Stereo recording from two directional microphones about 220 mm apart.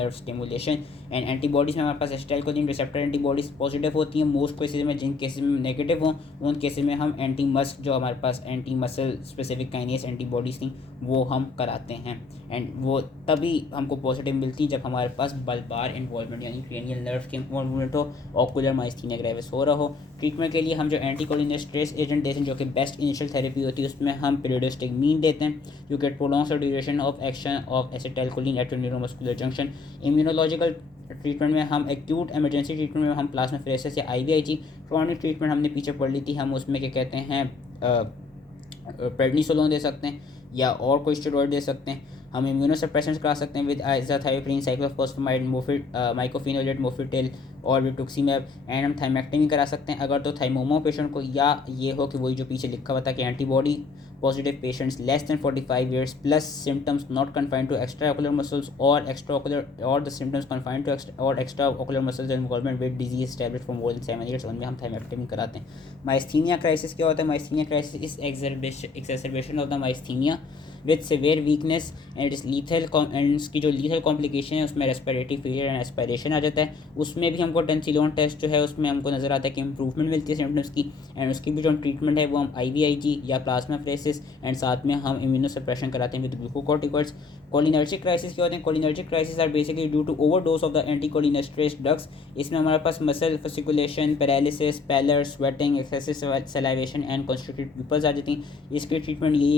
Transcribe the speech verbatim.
Stimulation and antibodies में हमारे पास acetylcholine receptor antibodies positive होती हैं मोस्ट केसेज में। जिन केसेज में नेगेटिव हों उन केसेज में हम एंटी मस जो हमारे पास anti muscle specific kinase antibodies थी वो हम कराते हैं एंड वो तभी हमको पॉजिटिव मिलती जब हमारे पास बल्बार इन्वॉल्वमेंट यानी क्रेनियल नर्व की इन्वॉल्वमेंट हो, ऑकुलर माइस्थीनिया ग्रेविस हो रहा हो। ट्रीटमेंट के लिए हम जो एंटीकोलिनेस्ट्रेस एजेंट देते हैं जो कि बेस्ट इनिशियल थेरेपी होती है उसमें हम पीरियोडोस्टिगमीन देते हैं जो कि prolonged duration of action of acetylcholine eight neuromuscular junction. Immunological treatment में हम एक्यूट इमरजेंसी ट्रीटमेंट में हम प्लाज्माफेरेसिस या आईवीआईजी। क्रॉनिक ट्रीटमेंट हमने पीछे पढ़ ली थी, हम उसमें क्या कहते हैं प्रेडनिसोलोन दे सकते हैं या और कोई स्टेरॉइड दे सकते हैं। हम इम्यूनोसप्रेसेंट्स करा सकते हैं विद आइजाथायोप्रिन, साइक्लोफॉस्फेमाइड, मोफिट माइकोफिनोलेट, मोफिटेल और रिटुक्सीमैब एंड हम थाइमेक्टेमी करा सकते हैं अगर तो थाइमोमा पेशेंट को, या ये हो कि वही जो पीछे लिखा हुआ था कि antibody positive patients less than forty five years plus symptoms not confined to extra ocular muscles और एक्स्ट्रा ओकुलर और द सिम्टम्स कन्फाइंड टू और extra ocular muscles involvement with disease established for more than seven years उनमें हम थाइमेक्टेमी कराते हैं। Myasthenia crisis क्या होता है? Myasthenia crisis is एक्सरबेशन of the myasthenia with severe weakness and it's lethal and इसकी जो लीथल कॉम्प्लिकेशन है उसमें रेस्पिरेटरी फेलियर एंड एस्पायरेशन आ जाता है। उसमें भी हमको टेंसिलोन टेस्ट जो है उसमें हमको नज़र आता है कि इंप्रूवमेंट मिलती है सिम्टम्स की एंड उसकी भी जो ट्रीटमेंट है वो हम आईवीआईजी या प्लाज्माफेरेसिस एंड साथ में हम इम्यूनोसप्रेशन कराते हैं विद ग्लूकोकॉर्टिकॉइड्स। कोलिनर्जिक क्राइसिस क्या होते हैं? Cholinergic crisis are basically due to overdose of the एंटीकोलिनेस्ट्रेस drugs. इसमें हमारे पास muscle फसिकुलेशन, paralysis, parallel, sweating, excessive salivation and constricted people's आ जाती हैं। इसकी ट्रीटमेंट यही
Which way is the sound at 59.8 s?
15° left (ahead or behind).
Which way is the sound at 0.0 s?
25° left (ahead or behind).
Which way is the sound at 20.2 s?
20° left (ahead or behind).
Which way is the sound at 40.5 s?
20° left (ahead or behind).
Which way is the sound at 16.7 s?
5° left (ahead or behind).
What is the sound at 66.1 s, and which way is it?
Speech, 20° left (ahead or behind).